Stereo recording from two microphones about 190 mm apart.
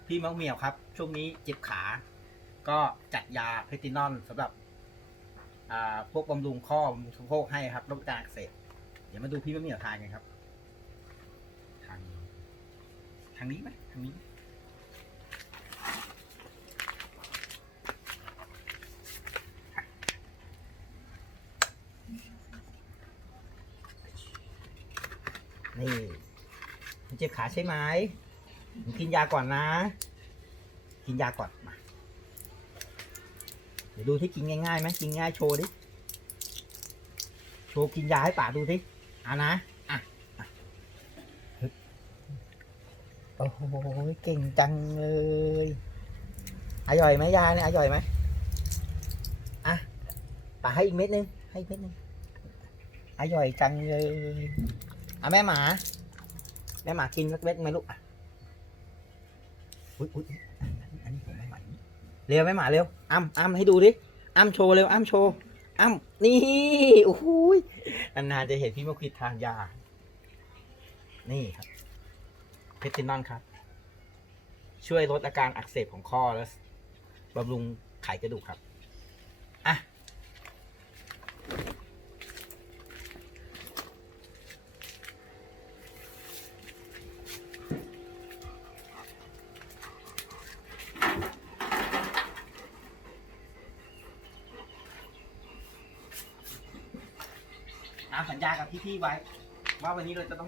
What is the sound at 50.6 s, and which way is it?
A woman's voice, 20° left (ahead or behind).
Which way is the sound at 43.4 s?
25° left (ahead or behind).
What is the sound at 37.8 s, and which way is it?
Speech, centre (ahead or behind).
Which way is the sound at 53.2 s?
15° left (ahead or behind).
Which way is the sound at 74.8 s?
5° left (ahead or behind).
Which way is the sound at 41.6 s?
Centre (ahead or behind).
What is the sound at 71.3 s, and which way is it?
Speech, 10° left (ahead or behind).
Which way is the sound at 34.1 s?
5° left (ahead or behind).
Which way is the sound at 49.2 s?
20° left (ahead or behind).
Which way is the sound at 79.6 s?
5° left (ahead or behind).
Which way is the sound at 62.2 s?
5° left (ahead or behind).